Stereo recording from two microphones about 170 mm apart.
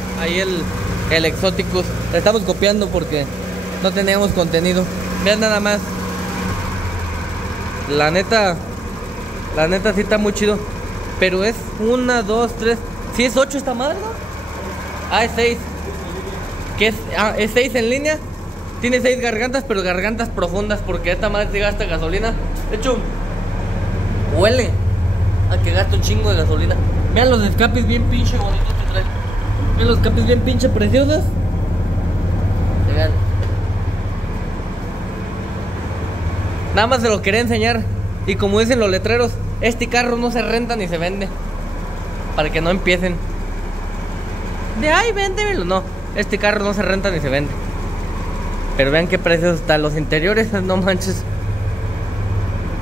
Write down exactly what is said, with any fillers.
Ahí el, el Exoticus. Le estamos copiando porque no teníamos contenido. Vean nada más. La neta, la neta sí está muy chido. Pero es una, dos, tres. ¿Sí es ocho esta madre, no? Ah, es seis. ¿Qué es? Ah, es seis en línea. Tiene seis gargantas, pero gargantas profundas, porque esta madre se gasta gasolina. De hecho, huele a que gasta un chingo de gasolina. Vean los escapes bien pinche bonitos que trae. Vean los escapes bien pinche preciosos. Vean. Nada más se lo quería enseñar. Y como dicen los letreros, este carro no se renta ni se vende. Para que no empiecen de ay, véndemelo. No, este carro no se renta ni se vende. Pero vean qué precios están los interiores, no manches.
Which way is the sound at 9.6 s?
10° left (ahead or behind).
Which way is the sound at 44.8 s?
5° left (ahead or behind).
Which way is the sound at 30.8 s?
35° right (ahead or behind).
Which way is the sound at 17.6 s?
Centre (ahead or behind).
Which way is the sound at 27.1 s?
35° right (ahead or behind).